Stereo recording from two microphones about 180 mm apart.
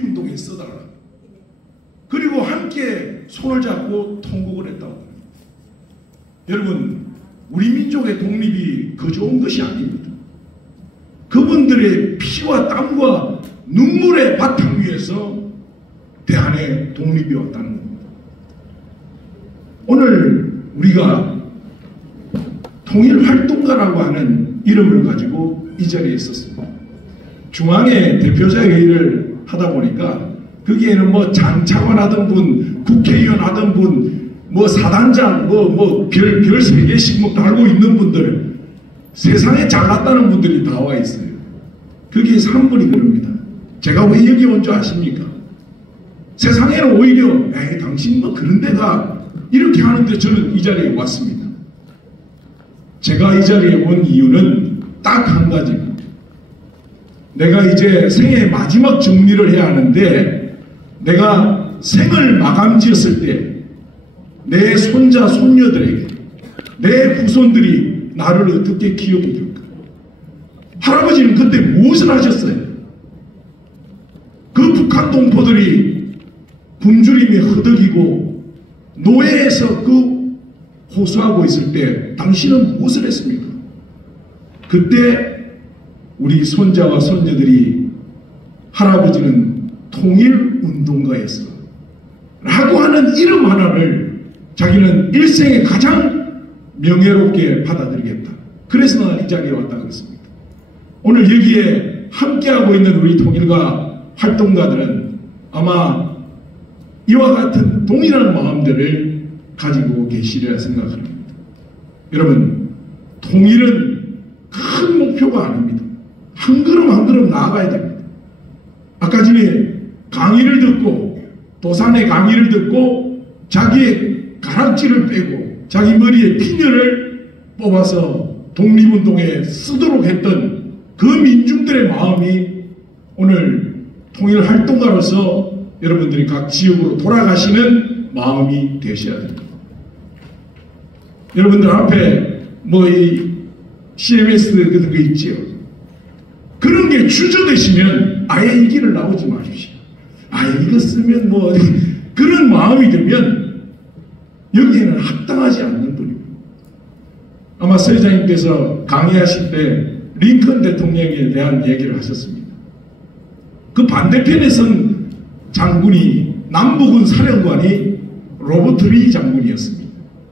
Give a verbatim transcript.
행동에 써달라. 그리고 함께 손을 잡고 통곡을 했다고. 여러분, 우리 민족의 독립이 그 좋은 것이 아닙니다. 그분들의 피와 땀과 눈물의 바탕 위에서 대한의 독립이 왔다는 겁니다. 오늘 우리가 통일활동가라고 하는 이름을 가지고 이 자리에 있었습니다. 중앙의 대표자회의를 하다 보니까 거기에는 뭐 장차관 하던 분, 국회의원 하던 분, 뭐 사단장, 뭐, 뭐, 별, 별 세 개씩 뭐 달고 있는 분들, 세상에 잘났다는 분들이 다 와 있어요. 거기에서 한 분이 그럽니다. 제가 왜 여기 온 줄 아십니까? 세상에는 오히려, 에이, 당신 뭐 그런 데가, 이렇게 하는데 저는 이 자리에 왔습니다. 제가 이 자리에 온 이유는 딱 한 가지입니다. 내가 이제 생애 마지막 정리를 해야 하는데, 내가 생을 마감 지었을 때, 내 손자, 손녀들에게, 내 후손들이 나를 어떻게 기억해 줄까? 할아버지는 그때 무엇을 하셨어요? 그 북한 동포들이 굶주림에 허덕이고 노예에서 그 호소하고 있을 때 당신은 무엇을 했습니까? 그때 우리 손자와 손녀들이 할아버지는 통일운동가였어 라고 하는 이름 하나를 자기는 일생에 가장 명예롭게 받아들이겠다. 그래서 나는 이 자리에 왔다 그랬습니다. 오늘 여기에 함께하고 있는 우리 통일가 활동가들은 아마 이와 같은 동일한 마음들을 가지고 계시리라 생각합니다. 여러분, 통일은 큰 목표가 아닙니다. 한 걸음 한 걸음 나아가야 됩니다. 아까 전에 강의를 듣고 도산의 강의를 듣고 자기의 가락지를 빼고 자기 머리에 피녀를 뽑아서 독립운동에 쓰도록 했던 그 민중들의 마음이 오늘 통일활동가로서 여러분들이 각 지역으로 돌아가시는 마음이 되셔야 됩니다. 여러분들 앞에 뭐 이 씨엠에스 같은 거 있지요. 그런 게 주저되시면 아예 이 길을 나오지 마십시오. 아, 이거 쓰면 뭐 그런 마음이 들면 여기에는 합당하지 않는 분입니다. 아마 서회장님께서 강의하실 때 링컨 대통령에 대한 얘기를 하셨습니다. 그 반대편에 선 장군이 남부군 사령관이 로버트 리 장군이었습니다.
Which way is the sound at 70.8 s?
25° left (ahead or behind).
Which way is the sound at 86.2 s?
20° left (ahead or behind).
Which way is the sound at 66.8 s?
25° left (ahead or behind).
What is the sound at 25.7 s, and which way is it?
A man's voice, 20° left (ahead or behind).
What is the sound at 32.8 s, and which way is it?
A man's voice, 25° left (ahead or behind).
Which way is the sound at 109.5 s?
25° left (ahead or behind).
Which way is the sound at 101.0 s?
25° left (ahead or behind).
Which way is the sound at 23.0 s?
25° left (ahead or behind).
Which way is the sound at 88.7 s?
20° left (ahead or behind).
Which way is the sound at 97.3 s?
25° left (ahead or behind).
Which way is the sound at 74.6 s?
25° left (ahead or behind).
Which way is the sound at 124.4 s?
25° left (ahead or behind).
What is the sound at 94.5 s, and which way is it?
A man's voice, 20° left (ahead or behind).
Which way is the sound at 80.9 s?
20° left (ahead or behind).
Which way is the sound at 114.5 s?
25° left (ahead or behind).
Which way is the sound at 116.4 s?
25° left (ahead or behind).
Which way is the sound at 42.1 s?
25° left (ahead or behind).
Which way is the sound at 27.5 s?
25° left (ahead or behind).